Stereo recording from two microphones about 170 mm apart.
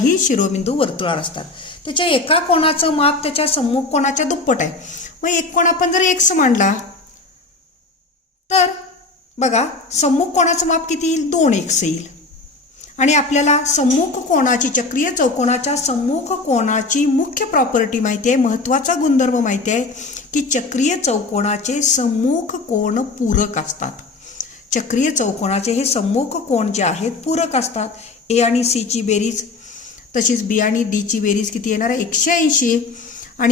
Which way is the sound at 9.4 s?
40° left (ahead or behind).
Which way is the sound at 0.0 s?
50° left (ahead or behind).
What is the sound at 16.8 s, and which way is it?
A woman's voice, 50° left (ahead or behind).